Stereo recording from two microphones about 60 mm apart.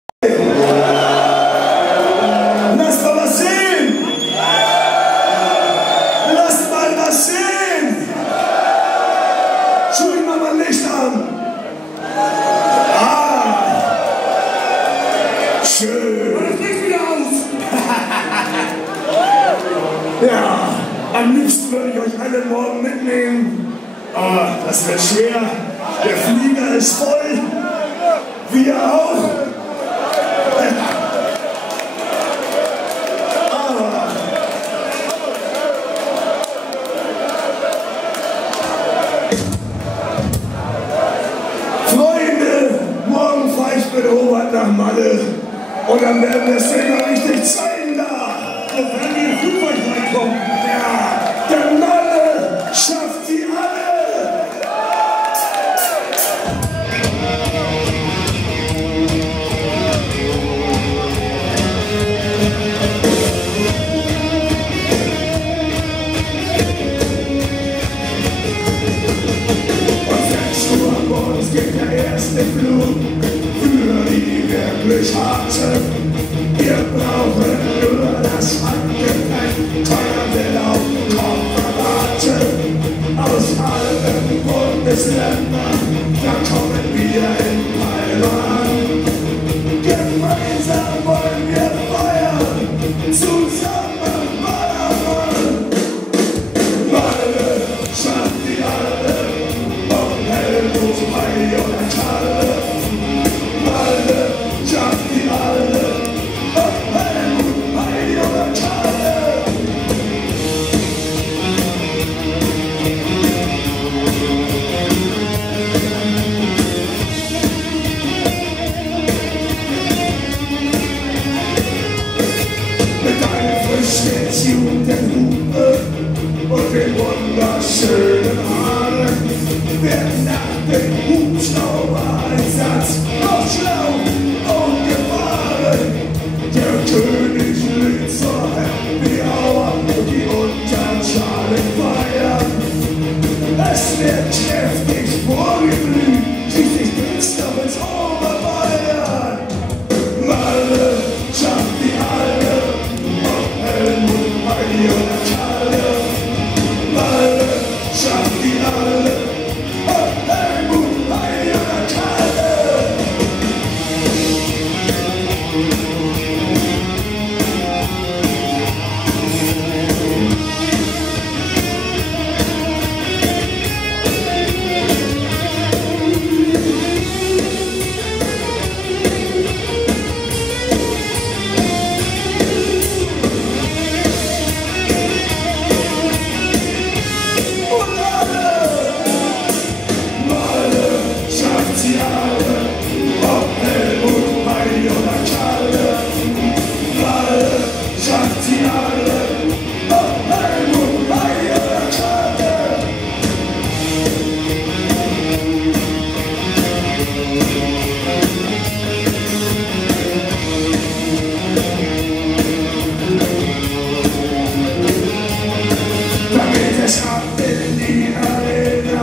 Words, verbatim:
Lasst mal was sehen! Lasst mal was sehen! Schau ihn mal Licht an! Ah! Schön! Und das Licht wieder aus! Ja, am liebsten würde ich euch alle morgen mitnehmen. Aber das wird schwer. Der Flieger ist voll. Wir auch. Aber Freunde, morgen fahre ich mit Robert nach Malle. Und dann werden wir es immer richtig zeigen da. Wenn die Flugzeug reinkommen. Ja, der Malle schafft sie alle. Geht der erste Flug für die wirklich Harte. Wir brauchen nur das Handgepäck, Feuerwehr auf dem Kofferrate. Aus allen Bundesländern, da kommen wir in Taiwan. Gemeinsam wollen wir feiern, zusammen Ballermann. Malle schafft die alle. Heil und Kalle, Malle schafft die alle, ob Helmut, Heil oder Kalle. Mit einer frisch gezunten Hupe und den wunderschönen Haaren werden nach dem Hubschrauber-Einsatz noch schlau und gefahren. Der König lädt zur Happy Hour und die Unterschalen feiern. Es wird kräftig vorgeblüht, schließlich geht's doch ins Oberbayern. Malle schafft die alle, ob Helmut, Heidi oder Kalle. Malle schafft die alle.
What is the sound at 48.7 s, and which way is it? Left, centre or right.
Run, centre.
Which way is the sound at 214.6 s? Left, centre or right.
Centre.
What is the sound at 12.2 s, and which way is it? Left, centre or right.
Music, centre.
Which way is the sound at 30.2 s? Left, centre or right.
Centre.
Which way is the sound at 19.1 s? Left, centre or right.
Centre.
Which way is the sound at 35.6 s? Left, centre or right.
Centre.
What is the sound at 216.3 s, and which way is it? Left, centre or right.
Music, centre.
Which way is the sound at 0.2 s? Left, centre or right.
Centre.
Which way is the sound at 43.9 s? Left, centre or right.
Centre.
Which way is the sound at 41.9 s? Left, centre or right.
Centre.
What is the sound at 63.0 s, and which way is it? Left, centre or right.
Music, centre.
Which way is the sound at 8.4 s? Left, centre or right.
Centre.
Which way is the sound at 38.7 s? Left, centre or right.
Centre.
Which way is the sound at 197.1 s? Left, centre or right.
Centre.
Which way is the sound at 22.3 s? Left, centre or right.
Centre.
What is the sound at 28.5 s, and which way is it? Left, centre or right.
A man's voice, centre.